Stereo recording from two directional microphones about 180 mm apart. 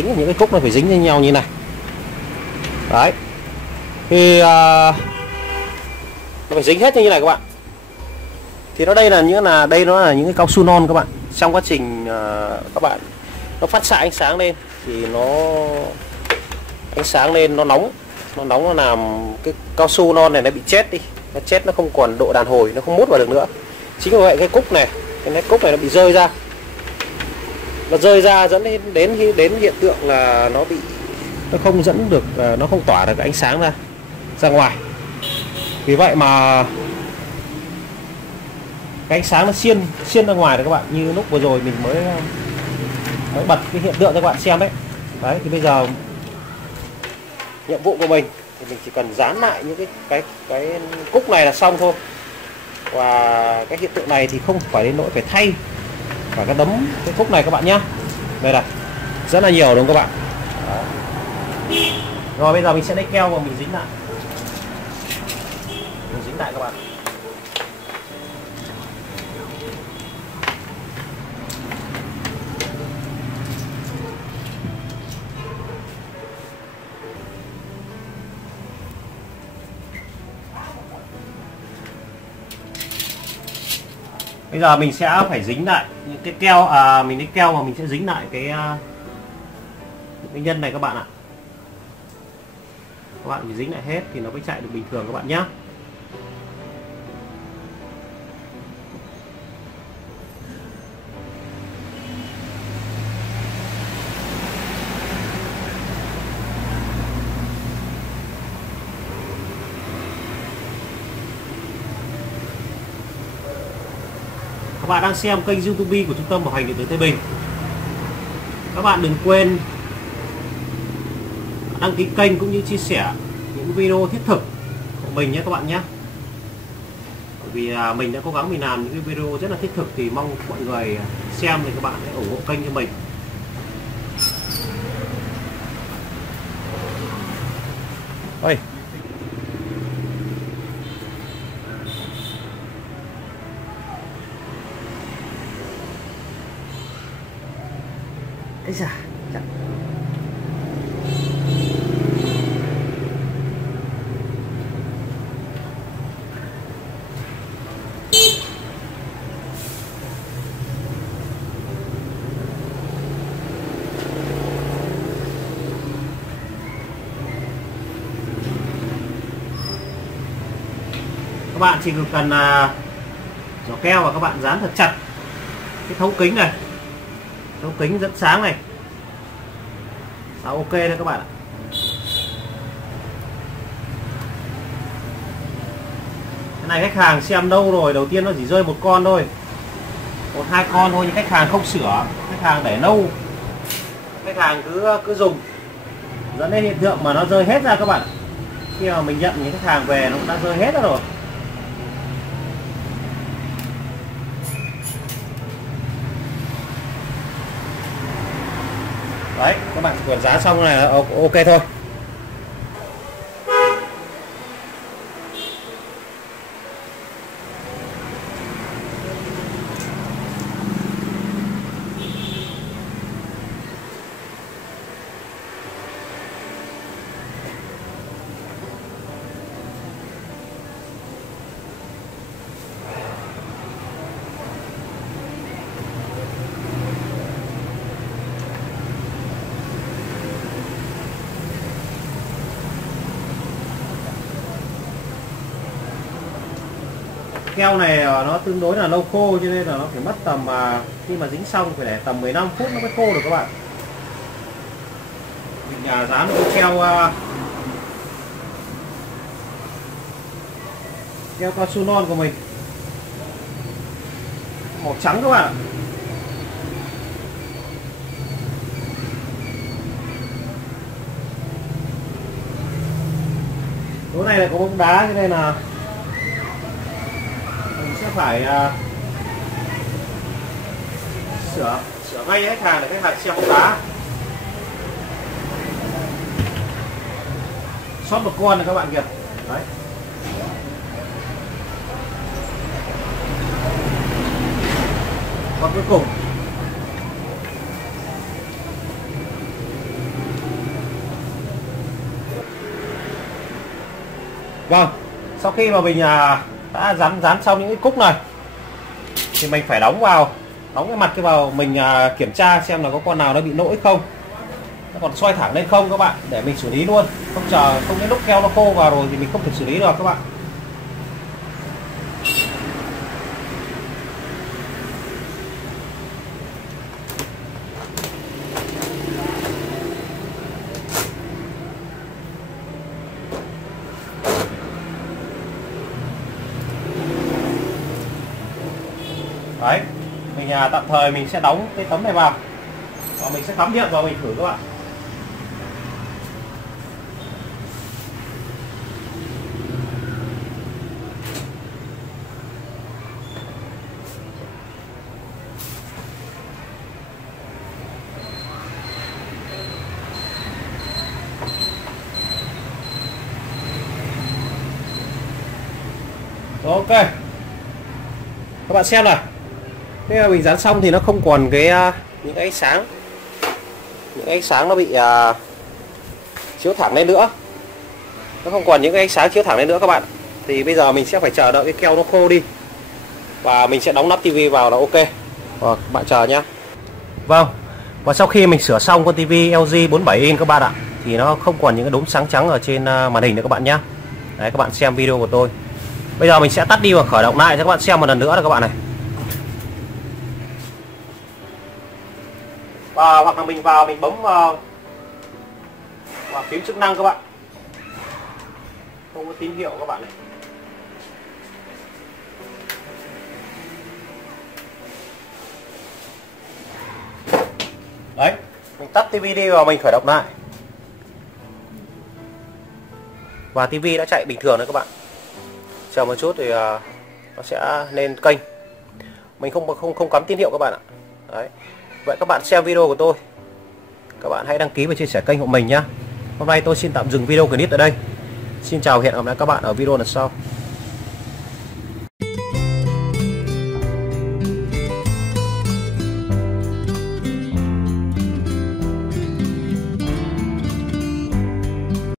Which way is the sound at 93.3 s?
Centre (ahead or behind).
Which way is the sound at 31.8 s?
45° left (ahead or behind).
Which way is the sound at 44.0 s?
35° left (ahead or behind).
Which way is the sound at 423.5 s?
10° left (ahead or behind).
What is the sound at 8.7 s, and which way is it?
Speech, 25° left (ahead or behind).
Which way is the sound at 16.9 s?
35° left (ahead or behind).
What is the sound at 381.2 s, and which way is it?
Speech, 55° left (ahead or behind).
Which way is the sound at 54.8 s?
40° left (ahead or behind).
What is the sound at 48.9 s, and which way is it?
Speech, 40° left (ahead or behind).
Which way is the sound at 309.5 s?
5° left (ahead or behind).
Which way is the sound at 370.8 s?
15° left (ahead or behind).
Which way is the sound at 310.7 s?
25° left (ahead or behind).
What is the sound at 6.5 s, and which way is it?
Speech, 35° left (ahead or behind).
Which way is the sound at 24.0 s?
30° left (ahead or behind).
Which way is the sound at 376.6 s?
25° left (ahead or behind).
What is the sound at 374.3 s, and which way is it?
Speech, 25° left (ahead or behind).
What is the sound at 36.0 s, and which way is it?
Speech, 45° left (ahead or behind).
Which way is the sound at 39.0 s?
40° left (ahead or behind).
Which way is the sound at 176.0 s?
5° left (ahead or behind).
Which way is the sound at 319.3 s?
30° left (ahead or behind).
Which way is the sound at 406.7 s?
Centre (ahead or behind).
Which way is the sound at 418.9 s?
15° left (ahead or behind).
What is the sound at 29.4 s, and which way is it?
Speech, 60° left (ahead or behind).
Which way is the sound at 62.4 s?
10° left (ahead or behind).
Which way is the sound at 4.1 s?
25° left (ahead or behind).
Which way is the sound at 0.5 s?
20° left (ahead or behind).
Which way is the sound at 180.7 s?
5° left (ahead or behind).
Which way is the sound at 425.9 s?
15° left (ahead or behind).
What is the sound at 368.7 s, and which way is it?
Speech, 45° left (ahead or behind).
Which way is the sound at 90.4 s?
Centre (ahead or behind).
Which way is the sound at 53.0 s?
45° left (ahead or behind).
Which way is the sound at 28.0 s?
35° left (ahead or behind).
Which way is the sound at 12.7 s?
30° left (ahead or behind).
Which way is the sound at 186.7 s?
5° left (ahead or behind).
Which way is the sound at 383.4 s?
40° left (ahead or behind).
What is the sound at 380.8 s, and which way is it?
A man's voice, 35° left (ahead or behind).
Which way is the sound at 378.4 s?
5° left (ahead or behind).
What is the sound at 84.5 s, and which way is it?
Speech, centre (ahead or behind).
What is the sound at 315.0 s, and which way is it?
Speech, 35° left (ahead or behind).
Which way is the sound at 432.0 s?
5° left (ahead or behind).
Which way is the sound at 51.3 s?
40° left (ahead or behind).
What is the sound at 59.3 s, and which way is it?
Speech, 50° left (ahead or behind).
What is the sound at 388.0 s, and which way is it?
Speech, 10° left (ahead or behind).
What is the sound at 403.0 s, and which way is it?
Speech, centre (ahead or behind).